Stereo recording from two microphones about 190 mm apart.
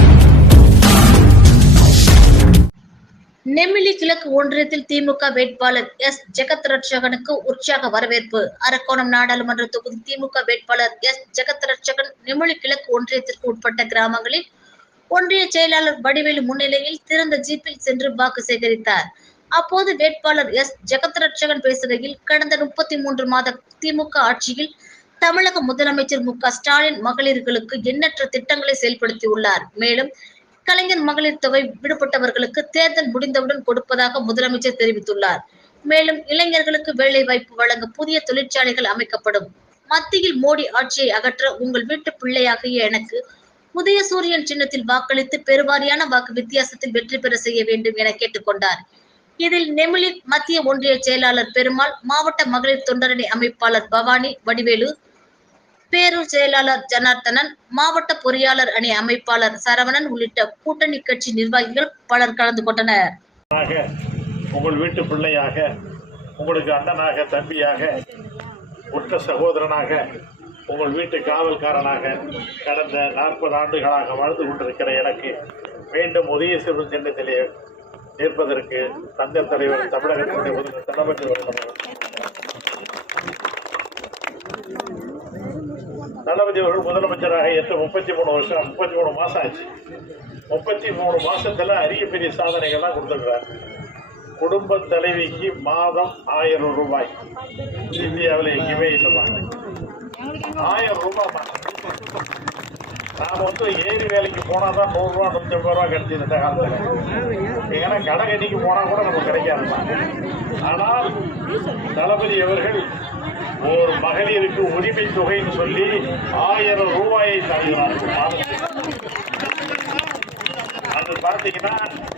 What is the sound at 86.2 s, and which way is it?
A man's voice, 70° left (ahead or behind).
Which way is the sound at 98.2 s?
70° left (ahead or behind).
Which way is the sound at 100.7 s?
65° left (ahead or behind).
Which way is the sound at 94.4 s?
70° left (ahead or behind).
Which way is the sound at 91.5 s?
60° left (ahead or behind).